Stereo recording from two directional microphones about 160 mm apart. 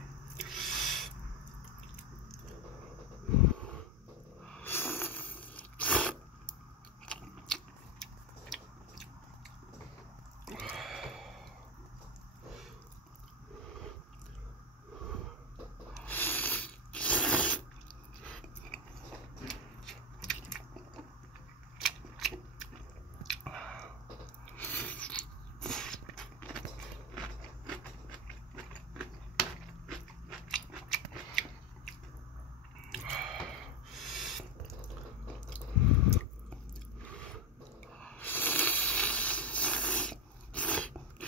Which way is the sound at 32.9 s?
Centre (ahead or behind).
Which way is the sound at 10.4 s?
Centre (ahead or behind).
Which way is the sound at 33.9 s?
Centre (ahead or behind).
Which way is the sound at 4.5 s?
10° left (ahead or behind).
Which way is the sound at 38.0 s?
10° left (ahead or behind).